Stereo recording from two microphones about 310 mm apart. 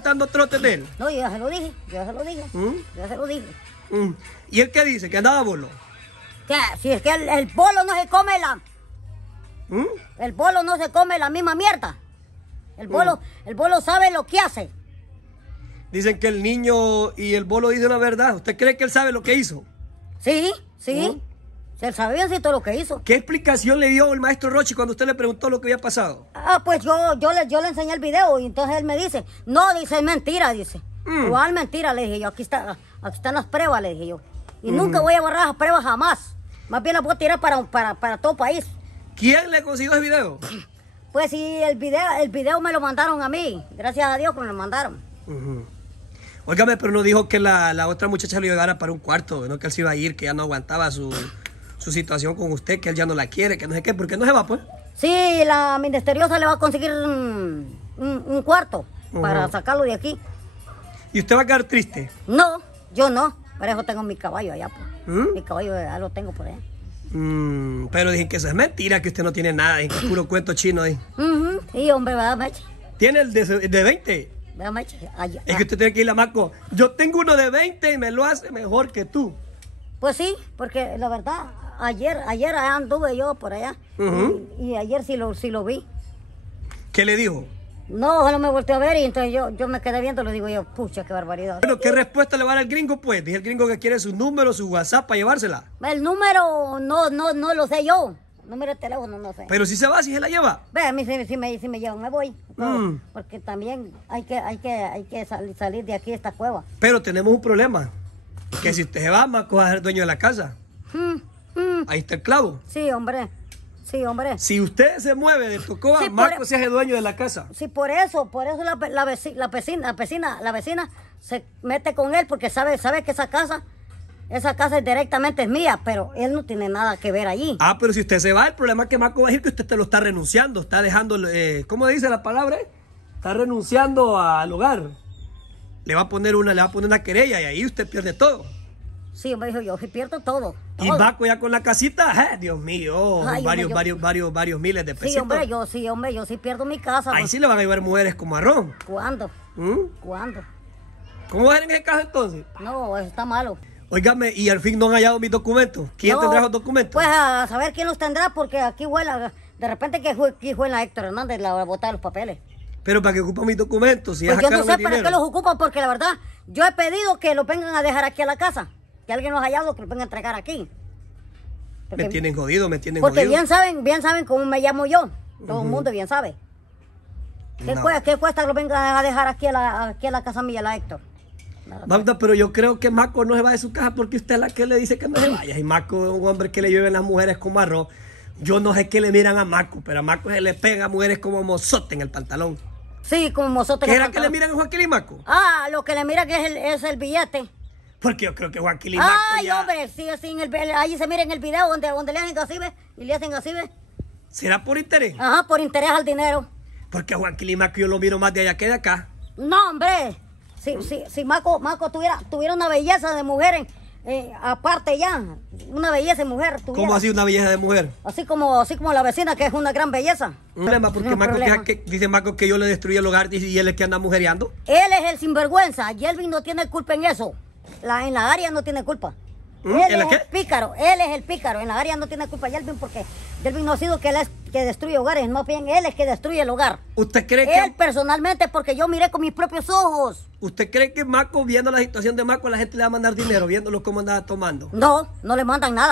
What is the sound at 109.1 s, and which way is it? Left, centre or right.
Speech, right.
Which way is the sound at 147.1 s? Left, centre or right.
Right.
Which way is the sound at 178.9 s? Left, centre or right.
Centre.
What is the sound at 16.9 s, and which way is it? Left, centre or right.
A man's voice, centre.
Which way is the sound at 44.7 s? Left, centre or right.
Centre.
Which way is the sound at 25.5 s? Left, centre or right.
Centre.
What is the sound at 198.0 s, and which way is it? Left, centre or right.
Speech, right.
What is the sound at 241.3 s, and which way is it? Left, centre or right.
Speech, right.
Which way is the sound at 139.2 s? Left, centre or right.
Centre.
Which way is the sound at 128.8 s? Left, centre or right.
Right.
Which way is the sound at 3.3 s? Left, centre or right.
Centre.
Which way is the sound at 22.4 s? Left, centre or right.
Centre.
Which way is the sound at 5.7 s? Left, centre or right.
Centre.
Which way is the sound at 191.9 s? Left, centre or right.
Centre.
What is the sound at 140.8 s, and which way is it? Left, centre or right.
Speech, right.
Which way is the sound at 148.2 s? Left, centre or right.
Right.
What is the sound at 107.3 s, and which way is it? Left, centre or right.
Speech, right.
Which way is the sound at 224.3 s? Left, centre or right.
Centre.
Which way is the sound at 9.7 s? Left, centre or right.
Centre.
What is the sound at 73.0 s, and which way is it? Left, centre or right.
Speech, right.